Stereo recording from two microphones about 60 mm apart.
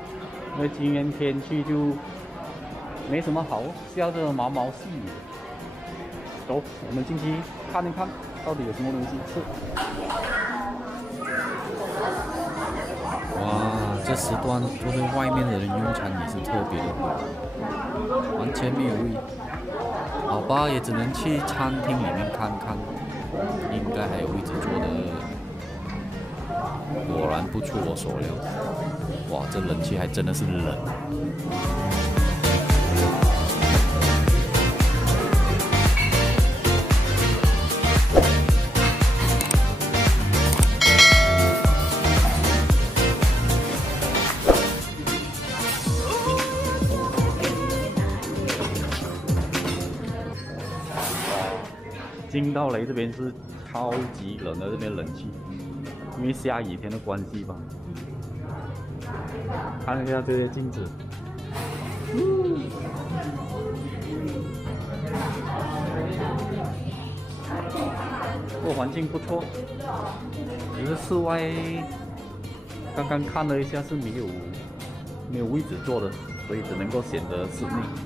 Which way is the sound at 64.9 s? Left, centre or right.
Centre.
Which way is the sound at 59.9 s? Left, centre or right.
Centre.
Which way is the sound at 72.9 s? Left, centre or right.
Centre.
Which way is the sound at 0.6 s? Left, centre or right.
Centre.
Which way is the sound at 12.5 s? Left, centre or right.
Centre.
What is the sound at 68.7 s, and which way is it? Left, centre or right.
Speech, centre.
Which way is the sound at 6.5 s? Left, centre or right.
Centre.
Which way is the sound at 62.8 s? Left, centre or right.
Centre.